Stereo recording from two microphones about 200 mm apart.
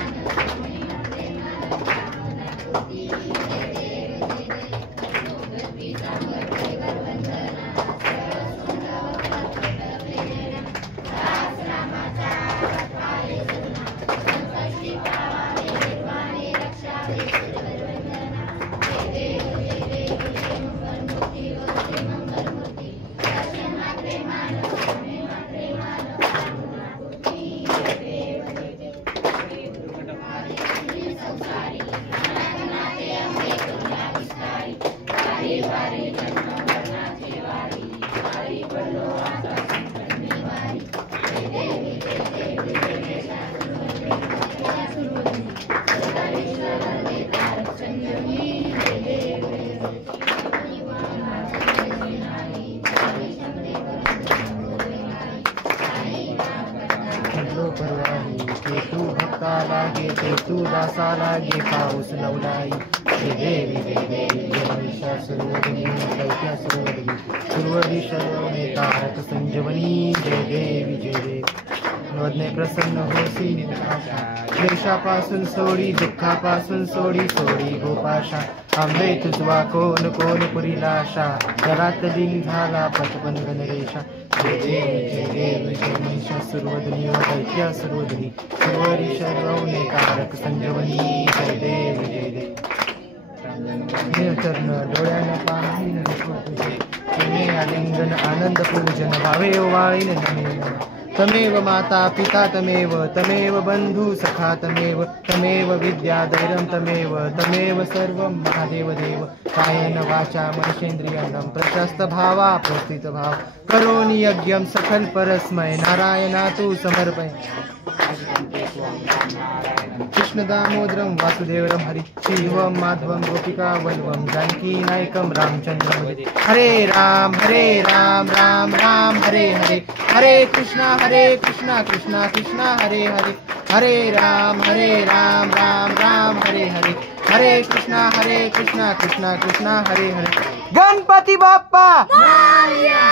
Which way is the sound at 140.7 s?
15° right (ahead or behind).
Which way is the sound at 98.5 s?
15° right (ahead or behind).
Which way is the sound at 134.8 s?
45° right (ahead or behind).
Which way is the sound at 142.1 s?
55° right (ahead or behind).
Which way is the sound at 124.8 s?
20° right (ahead or behind).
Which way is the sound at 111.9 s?
20° right (ahead or behind).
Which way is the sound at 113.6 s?
20° right (ahead or behind).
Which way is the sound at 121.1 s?
20° right (ahead or behind).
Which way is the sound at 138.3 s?
20° right (ahead or behind).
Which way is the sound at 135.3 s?
20° right (ahead or behind).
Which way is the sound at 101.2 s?
20° right (ahead or behind).